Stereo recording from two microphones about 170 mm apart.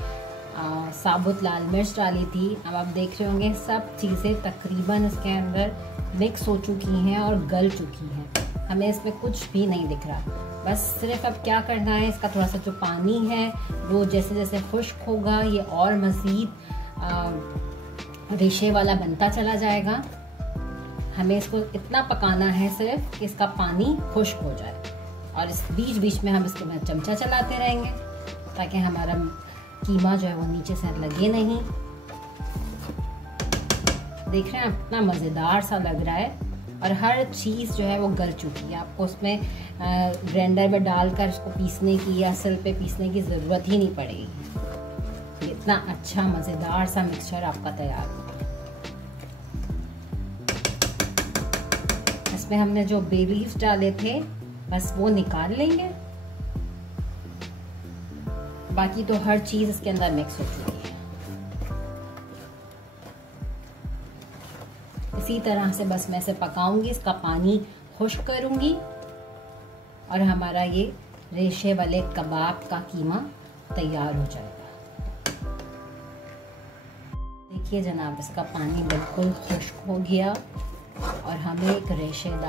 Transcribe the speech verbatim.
आ, साबुत लाल मिर्च डाली थी। अब आप देख रहे होंगे सब चीज़ें तकरीबन इसके अंदर मिक्स हो चुकी हैं और गल चुकी हैं। हमें इसमें कुछ भी नहीं दिख रहा। बस सिर्फ अब क्या करना है, इसका थोड़ा सा जो पानी है वो जैसे जैसे खुश्क होगा ये और मज़ीद रेशे वाला बनता चला जाएगा। हमें इसको इतना पकाना है सिर्फ कि इसका पानी खुश्क हो जाए, और इस बीच बीच में हम इसके में चमचा चलाते रहेंगे ताकि हमारा कीमा जो है वो नीचे से लगे नहीं। देख रहे हैं इतना मज़ेदार सा लग रहा है और हर चीज़ जो है वो गल चुकी है। आपको उसमें ग्राइंडर में डालकर उसको पीसने की या सिल पे पीसने की ज़रूरत ही नहीं पड़ेगी। इतना अच्छा मज़ेदार सा मिक्सचर आपका तैयार होगा। इसमें हमने जो बे लीव्स डाले थे बस वो निकाल लेंगे, बाकी तो हर चीज़ इसके अंदर मिक्स हो चुकी है। इसी तरह से बस मैं इसे पकाऊंगी, इसका पानी खुश्क करूंगी और हमारा ये रेशे वाले कबाब का कीमा तैयार हो जाएगा। देखिए जनाब, इसका पानी बिल्कुल खुश्क हो गया और हमें एक रेशेदार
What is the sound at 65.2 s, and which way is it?
Speech, 35° right (ahead or behind).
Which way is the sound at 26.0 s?
35° right (ahead or behind).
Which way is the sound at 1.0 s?
35° right (ahead or behind).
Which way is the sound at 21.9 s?
35° right (ahead or behind).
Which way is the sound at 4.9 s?
35° right (ahead or behind).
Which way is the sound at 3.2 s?
30° right (ahead or behind).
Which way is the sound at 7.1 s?
30° right (ahead or behind).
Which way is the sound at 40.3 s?
35° right (ahead or behind).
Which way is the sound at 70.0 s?
35° right (ahead or behind).